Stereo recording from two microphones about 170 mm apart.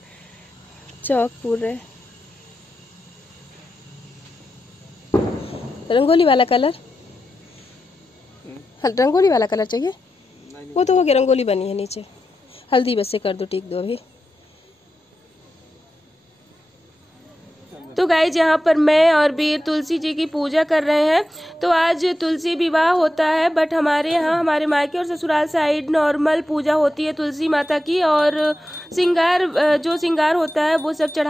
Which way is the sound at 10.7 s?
40° left (ahead or behind).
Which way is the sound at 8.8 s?
20° left (ahead or behind).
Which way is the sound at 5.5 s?
30° left (ahead or behind).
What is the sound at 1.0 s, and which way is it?
Speech, 10° left (ahead or behind).